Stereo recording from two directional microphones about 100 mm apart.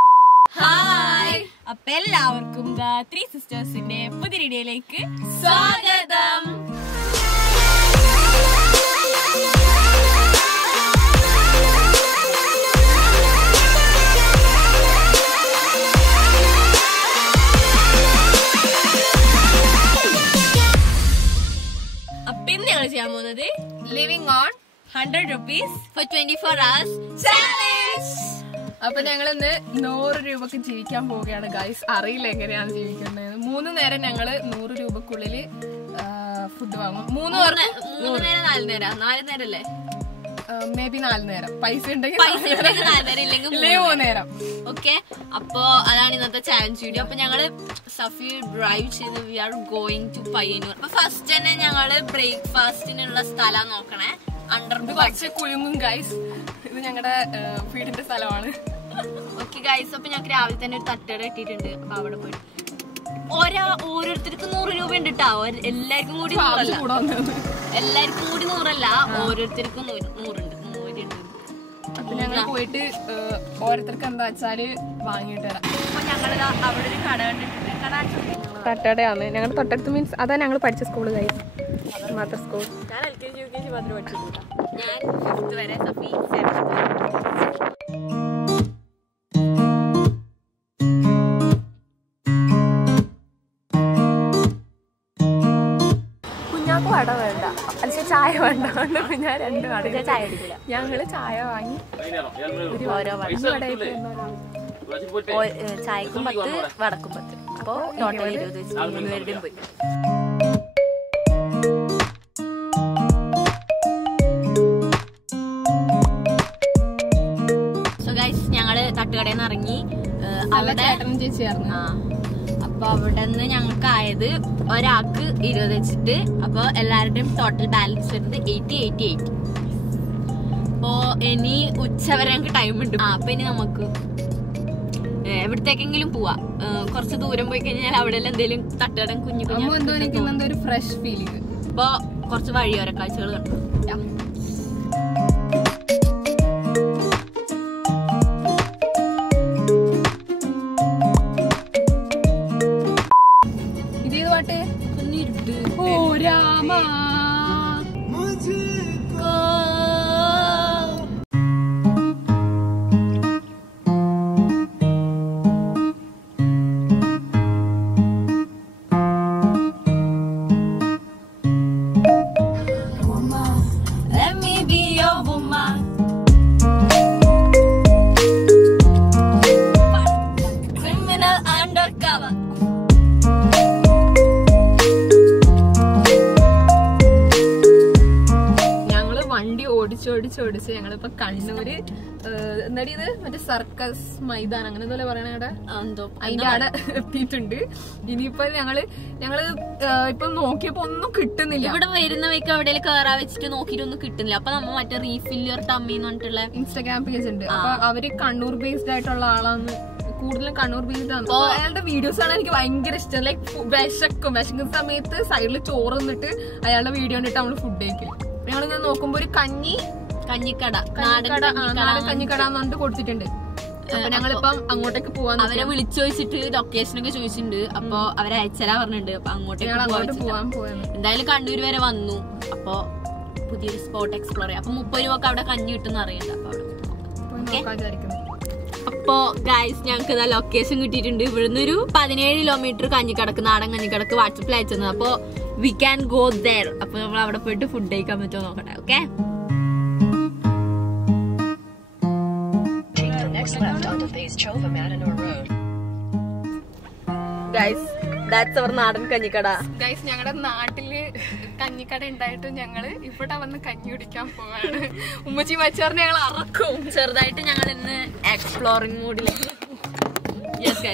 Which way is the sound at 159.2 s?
15° right (ahead or behind).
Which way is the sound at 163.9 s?
Centre (ahead or behind).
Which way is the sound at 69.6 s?
Centre (ahead or behind).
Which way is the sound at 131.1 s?
15° right (ahead or behind).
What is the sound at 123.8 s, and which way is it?
Speech, 15° right (ahead or behind).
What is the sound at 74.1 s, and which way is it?
Speech, 20° left (ahead or behind).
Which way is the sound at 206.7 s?
20° left (ahead or behind).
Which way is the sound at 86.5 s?
30° right (ahead or behind).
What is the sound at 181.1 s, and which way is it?
Music, 15° right (ahead or behind).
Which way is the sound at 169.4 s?
20° right (ahead or behind).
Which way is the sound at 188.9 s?
20° left (ahead or behind).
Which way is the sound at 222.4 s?
20° left (ahead or behind).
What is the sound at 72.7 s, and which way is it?
Speech, 20° left (ahead or behind).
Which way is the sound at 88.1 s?
25° left (ahead or behind).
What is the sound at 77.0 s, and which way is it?
Speech, centre (ahead or behind).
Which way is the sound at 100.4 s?
20° left (ahead or behind).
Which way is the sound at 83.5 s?
15° left (ahead or behind).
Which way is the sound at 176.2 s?
Centre (ahead or behind).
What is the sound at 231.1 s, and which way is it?
Speech, 5° right (ahead or behind).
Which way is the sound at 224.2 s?
15° left (ahead or behind).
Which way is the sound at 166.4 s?
20° right (ahead or behind).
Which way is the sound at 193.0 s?
15° left (ahead or behind).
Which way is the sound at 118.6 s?
10° right (ahead or behind).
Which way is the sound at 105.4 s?
5° right (ahead or behind).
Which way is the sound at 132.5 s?
10° right (ahead or behind).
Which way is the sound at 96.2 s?
50° left (ahead or behind).